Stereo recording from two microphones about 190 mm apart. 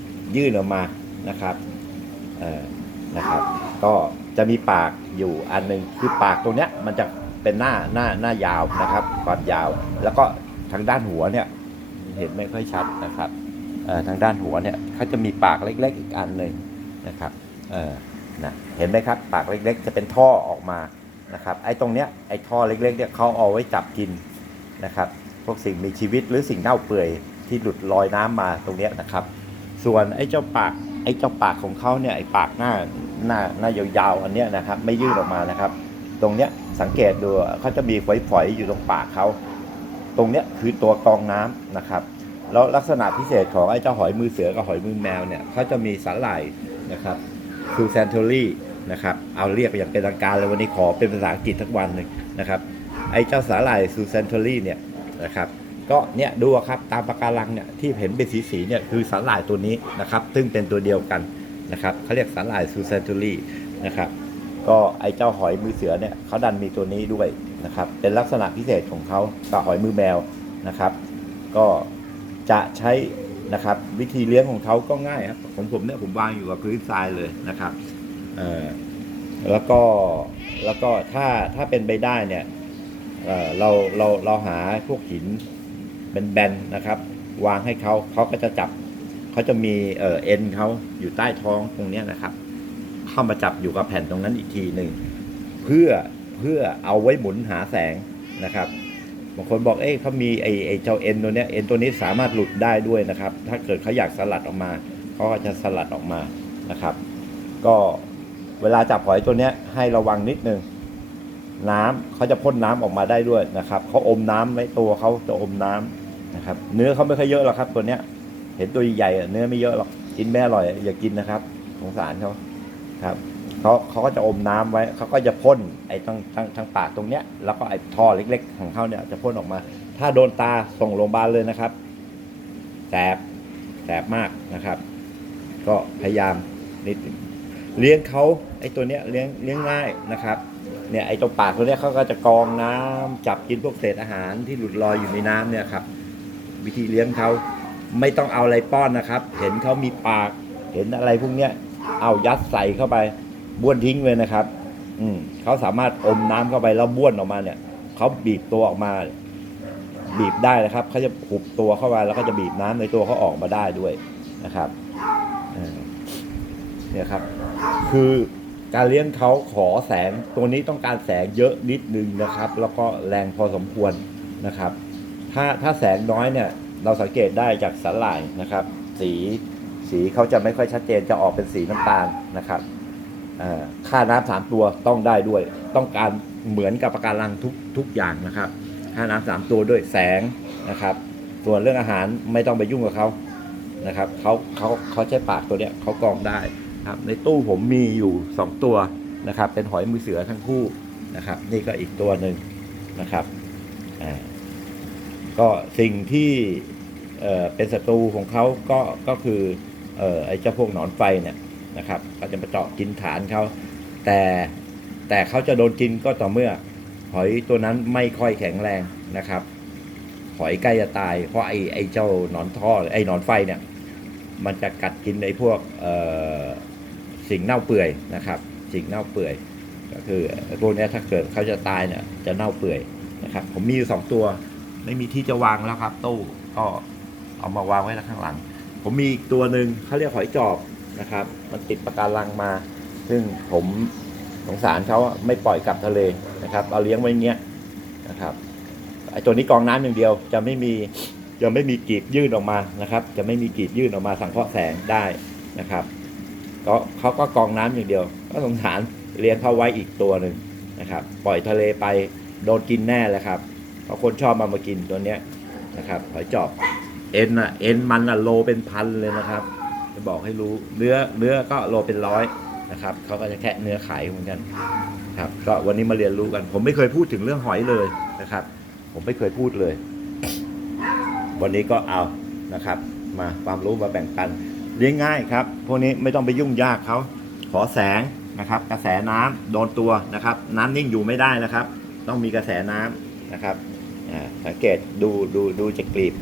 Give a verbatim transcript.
ยื่นออกมานะครับเอ่อนะครับก็จะมีปากอยู่อันนึงคือปากตรงเนี้ยมันจะเป็นหน้าหน้าหน้ายาวนะครับความยาวแล้วก็ทางด้านหัวเนี่ยเห็นไม่ค่อยชัดนะครับเอ่อทางด้านหัวเนี่ยเขาจะมีปากเล็กๆอีกอันนึงนะครับเอ่อนะเห็นไหมครับปากเล็กๆจะเป็นท่อออกมานะครับไอ้ตรงเนี้ยไอ้ท่อเล็กๆเนี่ยเขาเอาไว้จับกินนะครับพวกสิ่งมีชีวิตหรือสิ่งเน่าเปื่อยที่หลุดลอยน้ำมาตรงเนี้ยนะครับส่วนไอ้เจ้าปากไอ้เจ้าปากของเขาเนี่ยไอ้ปากหน้าหน้าหน้ายาวๆอันเนี้ยนะครับไม่ยื่นออกมานะครับตรงเนี้ยสังเกตดูเขาจะมีฝอยๆอยู่ตรงปากเขาตรงเนี้ยคือตัวกรองน้ำนะครับแล้วลักษณะพิเศษของไอ้เจ้าหอยมือเสือกับหอยมือแมวเนี่ยเขาจะมีสาหร่ายนะครับซูแซนเทอรี่นะครับเอาเรียกอย่างเป็นทางการเลยวันนี้ขอเป็นภาษาอังกฤษทั้งวันหนึ่งนะครับไอ้เจ้าสาหร่ายซูแซนเทอรี่เนี่ยนะครับก็เนี่ยดูครับตามปะการังเนี่ยที่เห็นเป็นสีๆเนี่ยคือสาหร่ายตัวนี้นะครับซึ่งเป็นตัวเดียวกันนะครับเขาเรียกสาหร่ายซูแซนเทอรี่นะครับก็ไอ้เจ้าหอยมือเสือเนี่ยเขาดันมีตัวนี้ด้วยนะครับเป็นลักษณะพิเศษของเขากับหอยมือแมวนะครับก็จะใช้นะครับวิธีเลี้ยงของเขาก็ง่ายครับของผมเนี่ยผมวางอยู่กับพื้นทรายเลยนะครับเอ่อแล้วก็แล้วก็ถ้าถ้าเป็นไปได้เนี่ยเอ่อเราเราเราหาพวกหินเป็นแบนนะครับวางให้เขาเขาก็จะจับเขาจะมีเอ่อเอ็นเขาอยู่ใต้ท้องตรงนี้นะครับเข้ามาจับอยู่กับแผ่นตรงนั้นอีกทีหนึ่งเพื่อเพื่อเอาไว้หมุนหาแสงนะครับบางคนบอกเอ้ยเขามีไอ้ไอ้เจ้าเอ็นตัวเนี้ยเอ็นตัวนี้สามารถหลุดได้ด้วยนะครับถ้าเกิดเขาอยากสลัดออกมาเขาก็จะสลัดออกมานะครับก็เวลาจับหอยตัวเนี้ยให้ระวังนิดนึงน้ำเขาจะพ่นน้ำออกมาได้ด้วยนะครับเขาอมน้ำไว้ตัวเขาจะอมน้ำนะครับเนื้อเขาไม่ค่อยเยอะหรอกครับตัวเนี้ยเห็นตัวใหญ่เนื้อไม่เยอะหรอกกินไม่อร่อยอย่ากินนะครับสงสารเขาครับเขาเขาก็จะอมน้ำไว้เขาก็จะพ่นไอ้ทั้งทั้งทั้งปากตรงเนี้ยแล้วก็ไอ้ท่อเล็กๆของเขาเนี่ยจะพ่นออกมาถ้าโดนตาส่งโรงพยาบาลเลยนะครับแสบแสบมากนะครับก็พยายามนิดเลี้ยงเขาไอ้ตัวเนี้ยเลี้ยงเลี้ยงง่ายนะครับเนี่ยไอ้ตรงปากตัวเนี้ยเขาก็จะกรองน้ำจับกินพวกเศษอาหารที่หลุดลอยอยู่ในน้ำเนี่ยครับวิธีเลี้ยงเขาไม่ต้องเอาอะไรป้อนนะครับเห็นเขามีปากเห็นอะไรพวกเนี้ยเอายัดใส่เข้าไปบ้วนทิ้งเลยนะครับอืมเขาสามารถอมน้ำเข้าไปแล้วบ้วนออกมาเนี่ยเขาบีบตัวออกมาบีบได้นะครับเขาจะหุบตัวเข้าไปแล้วก็จะบีบน้ำในตัวเขาออกมาได้ด้วยนะครับเนี่ยครับคือการเลี้ยงเขาขอแสงตัวนี้ต้องการแสงเยอะนิดนึงนะครับแล้วก็แรงพอสมควรนะครับถ้าถ้าแสงน้อยเนี่ยเราสังเกตได้จากสาหร่ายนะครับสีสีเขาจะไม่ค่อยชัดเจนจะออกเป็นสีน้ำตาลนะครับค่าน้ำสามตัวต้องได้ด้วยต้องการเหมือนกับปะการังทุกทุกอย่างนะครับค่าน้ำสามตัวด้วยแสงนะครับส่วนเรื่องอาหารไม่ต้องไปยุ่งกับเขานะครับเขาเขาเขาใช้ปากตัวเนี้ยเขากรองได้ครับในตู้ผมมีอยู่สองตัวนะครับเป็นหอยมือเสือทั้งคู่นะครับนี่ก็อีกตัวหนึ่งนะครับอ่าก็สิ่งที่เอ่อเป็นศัตรูของเขาก็ก็คือเอ่อไอ้เจ้าพวกหนอนไฟเนี่ยนะครับเขาจะมาเจาะกินฐานเขาแต่แต่เขาจะโดนกินก็ต่อเมื่อหอยตัวนั้นไม่ค่อยแข็งแรงนะครับหอยใกล้จะตายเพราะไอ้ไอ้เจ้าหนอนท่อไอ้หนอนไฟเนี่ยมันจะกัดกินไอ้พวกเอ่อสิ่งเน่าเปื่อยนะครับสิ่งเน่าเปื่อยก็คือพวกนี้ถ้าเกิดเขาจะตายเนี่ยจะเน่าเปื่อยนะครับผมมีอยู่สองตัวไม่มีที่จะวางแล้วครับตู้ก็เอามาวางไว้ข้างหลังผมมีอีกตัวหนึ่งเขาเรียกหอยจอบนะครับมันติดปะการังมาซึ่งผมสงสารเขาไม่ปล่อยกลับทะเลนะครับเอาเลี้ยงไว้เงี้ยนะครับไอ้ตัวนี้กรองน้ำอย่างเดียวจะไม่มีจะไม่มีกีบยื่นออกมานะครับจะไม่มีกีบยื่นออกมาสังเคราะห์แสงได้นะครับก็เขาก็กรองน้ำอย่างเดียวก็สงสารเลี้ยงเขาไว้อีกตัวหนึ่งนะครับปล่อยทะเลไปโดนกินแน่เลยครับเพราะคนชอบมามากินตัวเนี้ยนะครับหอยจอบเอ็นอ่ะเอ็นมันอ่ะโลเป็นพันเลยนะครับจะบอกให้รู้เนื้อเนื้อก็โลเป็นร้อยนะครับเขาก็จะแค่เนื้อขายเหมือนกันครับก็วันนี้มาเรียนรู้กันผมไม่เคยพูดถึงเรื่องหอยเลยนะครับผมไม่เคยพูดเลยวันนี้ก็เอานะครับมาความรู้มาแบ่งปันเลี้ยงง่ายครับพวกนี้ไม่ต้องไปยุ่งยากเขาขอแสงนะครับกระแสน้ำโดนตัวนะครับน้ำนิ่งอยู่ไม่ได้นะครับต้องมีกระแสน้ำนะครับสังเกตดูดูดูจากกลีบ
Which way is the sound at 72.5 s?
Centre (ahead or behind).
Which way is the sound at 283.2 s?
10° right (ahead or behind).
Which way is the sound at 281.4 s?
5° right (ahead or behind).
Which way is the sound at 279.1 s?
5° left (ahead or behind).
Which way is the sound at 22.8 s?
10° right (ahead or behind).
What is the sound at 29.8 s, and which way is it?
Speech, centre (ahead or behind).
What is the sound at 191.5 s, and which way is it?
Speech, 5° right (ahead or behind).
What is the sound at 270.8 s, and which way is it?
Speech, centre (ahead or behind).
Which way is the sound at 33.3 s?
10° right (ahead or behind).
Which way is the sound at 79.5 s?
5° right (ahead or behind).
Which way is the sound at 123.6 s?
5° right (ahead or behind).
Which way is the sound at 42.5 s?
10° right (ahead or behind).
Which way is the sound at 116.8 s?
5° right (ahead or behind).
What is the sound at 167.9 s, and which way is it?
Speech, 15° right (ahead or behind).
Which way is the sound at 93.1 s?
5° right (ahead or behind).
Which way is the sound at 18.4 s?
10° right (ahead or behind).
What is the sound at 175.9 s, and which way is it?
Speech, 15° right (ahead or behind).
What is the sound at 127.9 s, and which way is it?
Speech, 15° right (ahead or behind).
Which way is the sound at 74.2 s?
Centre (ahead or behind).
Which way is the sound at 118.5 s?
Centre (ahead or behind).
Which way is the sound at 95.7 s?
10° right (ahead or behind).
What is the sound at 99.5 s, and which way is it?
A man's voice, 10° right (ahead or behind).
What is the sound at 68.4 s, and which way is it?
Speech, centre (ahead or behind).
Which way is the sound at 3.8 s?
5° right (ahead or behind).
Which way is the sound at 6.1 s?
25° right (ahead or behind).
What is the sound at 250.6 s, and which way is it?
Speech, centre (ahead or behind).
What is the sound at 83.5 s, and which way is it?
Speech, 5° right (ahead or behind).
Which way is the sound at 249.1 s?
Centre (ahead or behind).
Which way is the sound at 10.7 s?
15° right (ahead or behind).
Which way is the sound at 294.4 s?
Centre (ahead or behind).